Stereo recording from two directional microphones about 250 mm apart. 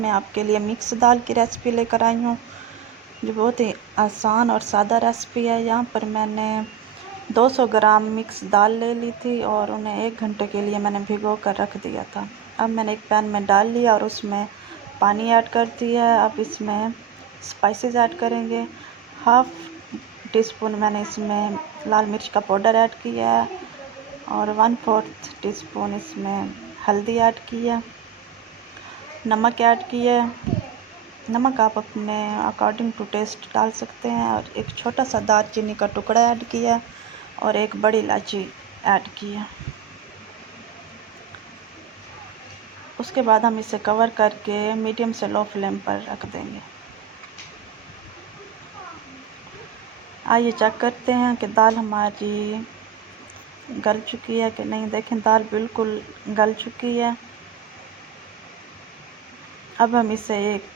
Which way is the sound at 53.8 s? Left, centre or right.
Centre.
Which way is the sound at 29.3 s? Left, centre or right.
Right.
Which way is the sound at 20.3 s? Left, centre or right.
Right.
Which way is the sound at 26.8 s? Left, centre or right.
Right.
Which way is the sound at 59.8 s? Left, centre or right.
Centre.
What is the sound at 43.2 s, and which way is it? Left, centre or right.
Speech, centre.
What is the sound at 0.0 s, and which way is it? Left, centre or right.
Speech, right.